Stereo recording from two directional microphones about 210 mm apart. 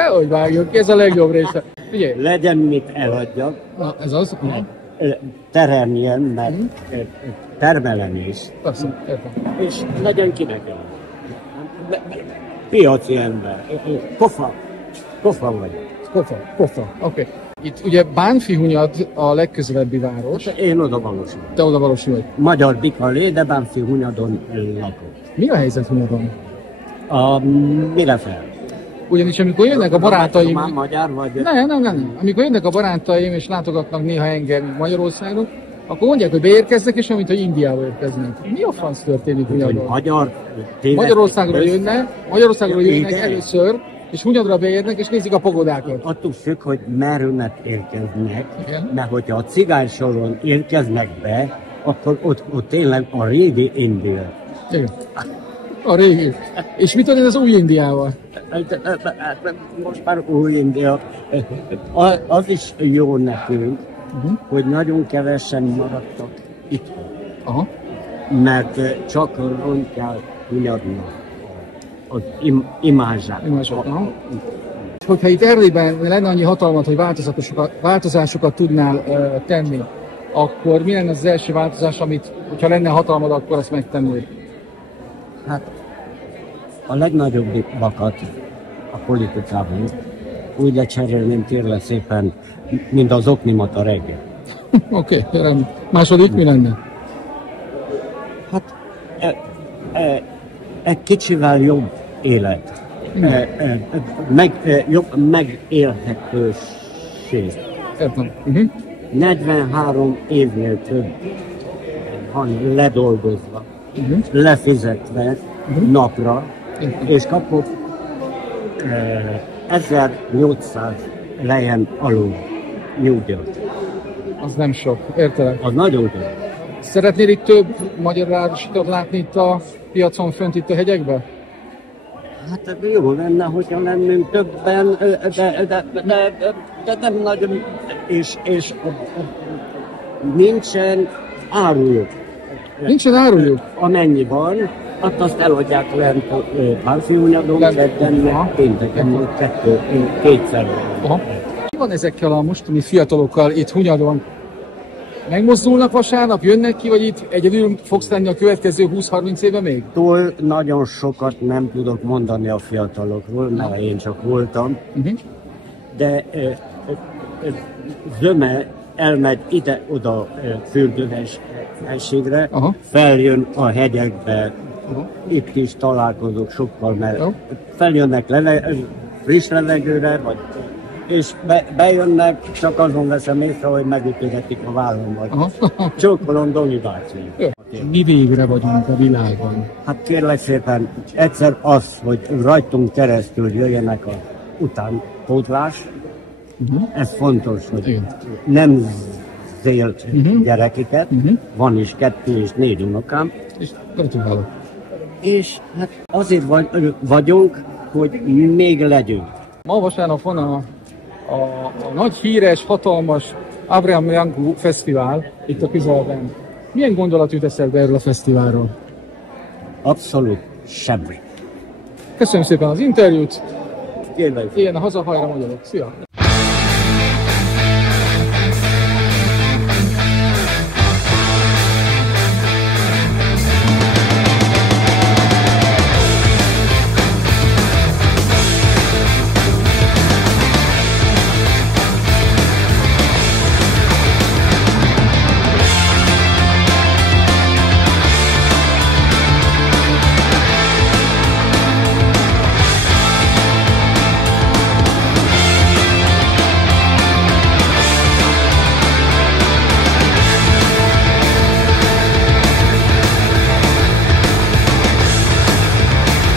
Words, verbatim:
Hogy vágjuk ki, ez a legjobb része. Figyelj. Legyen mit eladjak. Na, ez az? Teremjen, mert mm. termelem is. Persze, értem. És legyen kinek el. Piaci ember. Kofa. Kofa vagyok. Kofa, kofa. Oké. Okay. Itt ugye Bánffyhunyad a legközelebbi város. Én Odavalosi. Te Odavalosi vagy. Magyar Bikalé, de Bánffyhunyadon lakok. Mi a helyzet Hunyadon? A mire fel? Ugyanis amikor jönnek a barátaim... Már magyar vagy? Nem, nem, nem. Amikor jönnek a barátaim és látogatnak néha engem Magyarországon, akkor mondják, hogy beérkeznek, és amit, hogy Indiába érkeznek. Mi a franc történik Hunyadon? Magyar... Magyarországról jönnek, Magyarországról jönnek először, és Hunyadra beérnek, és nézik a pagodákat. Attól függ, hogy merőnek érkeznek, igen? Mert hogyha a cigány soron érkeznek be, akkor ott, ott tényleg a régi India. Igen. A régi. És mit tudod az új Indiával? Most már új India. Az is jó nekünk, uh-huh. hogy nagyon kevesen maradtak itthon. Aha. Mert csak rontják Hunyadnak az im imázsát. Imázsát, aha. Hogyha itt Erdélyben lenne annyi hatalmat, hogy változásokat, változásokat tudnál uh, tenni, akkor mi lenne az első változás, amit, hogyha lenne hatalmad, akkor azt megtennéd? Hát a legnagyobbakat a politikában úgy lecserélném kérle szépen, mint az oknimat a reggel. Oké, okay, második mi lenne? Hát e, e, egy kicsivel jobb élet, e, e, meg, e, jobb megélhetőség. Értem. Uh-huh. negyvenhárom évnél több van ledolgozva, uh-huh. lefizetve uh-huh. napra, uh-huh. és kapok e, ezernyolcszáz lejen alul nyugdíjat. Az nem sok, értelek? Az nagyon több. Szeretnél itt több magyar árusítót látni itt a piacon fönt, itt a hegyekben? Hát jó lenne, hogyha lennünk többen, de, de, de, de, de nem nagyon, és, és nincsen árujuk. Nincsen árujuk? Amennyi van, azt eladják lent Bánffyhunyadon, kedden, pénteken, kétszer. Mi van ezekkel a mostani fiatalokkal itt Hunyadon? Megmozdulnak vasárnap, jönnek ki, vagy itt egyedül fogsz lenni a következő húsz-harminc éve még? Túl nagyon sokat nem tudok mondani a fiatalokról, mert én csak voltam, uh-huh. de e, e, e, zöme elmegy ide-oda e, fürdőhelységre, uh-huh. feljön a hegyekbe, uh-huh. itt is találkozok sokkal, mert uh-huh. feljönnek leve, friss levegőre, vagy és be, bejönnek, csak azon veszem észre, hogy megütögetik a vállommal. Csókolom Donyi bácsi. Mi végre vagyunk a világon? Hát kérlek szépen, egyszer az, hogy rajtunk keresztül jöjjenek az utánpótlás, uh-huh. ez fontos, hogy igen. nem zélt uh-huh. gyerekeket, uh-huh. van is kettő és négy unokám. És gratulálok. És hát azért vagyunk, hogy még legyünk. Ma vasárnap van a A, a nagy híres, hatalmas Abraham Yanku fesztivál itt a közelben. Milyen gondolat jut eszedbe erről a fesztiválról? Abszolút semmi. Köszönöm szépen az interjút. Kérlek. Ilyen a hazahajra magyarok. Szia!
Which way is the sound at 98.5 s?
20° right (ahead or behind).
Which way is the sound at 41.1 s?
5° left (ahead or behind).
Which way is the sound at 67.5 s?
25° left (ahead or behind).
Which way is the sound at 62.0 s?
25° right (ahead or behind).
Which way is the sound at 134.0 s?
20° right (ahead or behind).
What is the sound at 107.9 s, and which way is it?
Speech, 10° left (ahead or behind).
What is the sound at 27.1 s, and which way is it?
A man's voice, 20° right (ahead or behind).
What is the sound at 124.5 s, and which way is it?
A man's voice, 5° left (ahead or behind).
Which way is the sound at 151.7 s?
5° right (ahead or behind).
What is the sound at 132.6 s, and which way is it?
A man's voice, 20° right (ahead or behind).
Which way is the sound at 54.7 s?
20° left (ahead or behind).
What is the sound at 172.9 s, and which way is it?
A man's voice, 35° right (ahead or behind).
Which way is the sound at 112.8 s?
20° right (ahead or behind).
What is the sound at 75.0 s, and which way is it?
A man's voice, 15° left (ahead or behind).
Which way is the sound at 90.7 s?
20° right (ahead or behind).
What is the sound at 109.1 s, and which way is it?
A man's voice, 20° right (ahead or behind).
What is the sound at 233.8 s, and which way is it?
Music, centre (ahead or behind).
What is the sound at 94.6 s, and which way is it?
A man's voice, 25° left (ahead or behind).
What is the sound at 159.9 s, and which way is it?
A man's voice, 15° right (ahead or behind).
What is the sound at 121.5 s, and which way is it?
A man's voice, 15° right (ahead or behind).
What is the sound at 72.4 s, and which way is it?
Speech, 20° right (ahead or behind).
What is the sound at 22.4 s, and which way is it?
A man's voice, 15° right (ahead or behind).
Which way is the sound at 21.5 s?
20° left (ahead or behind).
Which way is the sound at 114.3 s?
20° right (ahead or behind).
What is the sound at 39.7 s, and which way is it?
A man's voice, 20° right (ahead or behind).